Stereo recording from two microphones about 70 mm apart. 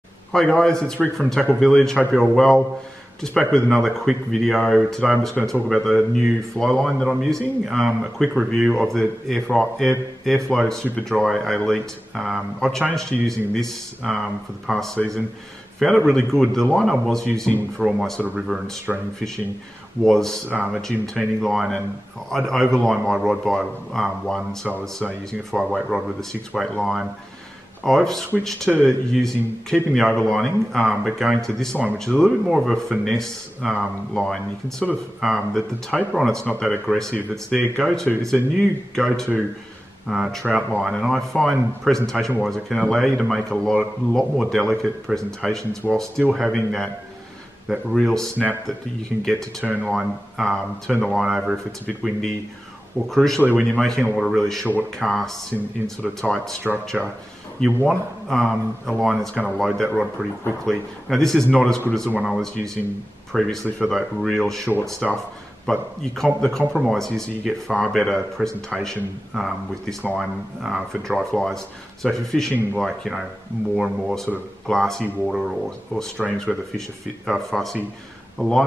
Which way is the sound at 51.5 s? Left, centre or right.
Centre.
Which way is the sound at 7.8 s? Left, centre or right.
Centre.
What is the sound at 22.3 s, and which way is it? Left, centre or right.
A man's voice, centre.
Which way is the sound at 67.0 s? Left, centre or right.
Centre.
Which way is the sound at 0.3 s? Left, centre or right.
Centre.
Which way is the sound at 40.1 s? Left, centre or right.
Centre.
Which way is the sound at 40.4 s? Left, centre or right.
Centre.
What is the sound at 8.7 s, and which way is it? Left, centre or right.
Speech, centre.